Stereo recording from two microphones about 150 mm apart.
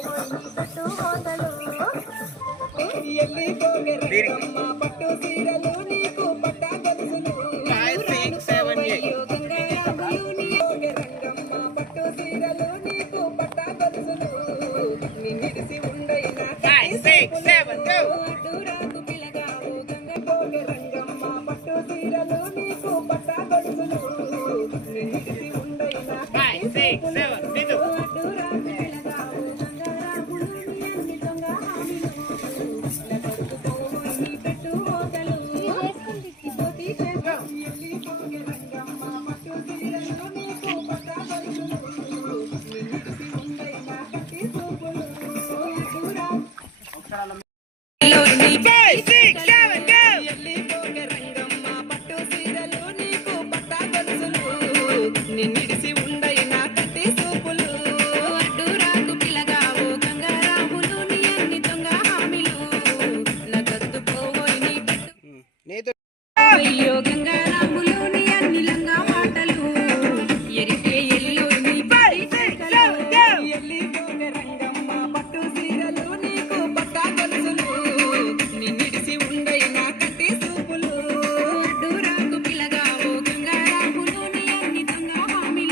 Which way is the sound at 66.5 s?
90° left.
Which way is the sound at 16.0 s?
65° left (ahead or behind).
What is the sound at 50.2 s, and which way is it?
Music, 50° left (ahead or behind).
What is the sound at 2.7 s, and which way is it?
Music, 55° left (ahead or behind).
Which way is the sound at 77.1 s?
70° left (ahead or behind).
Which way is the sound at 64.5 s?
45° left (ahead or behind).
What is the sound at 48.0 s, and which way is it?
Music, 45° left (ahead or behind).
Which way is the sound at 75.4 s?
90° left.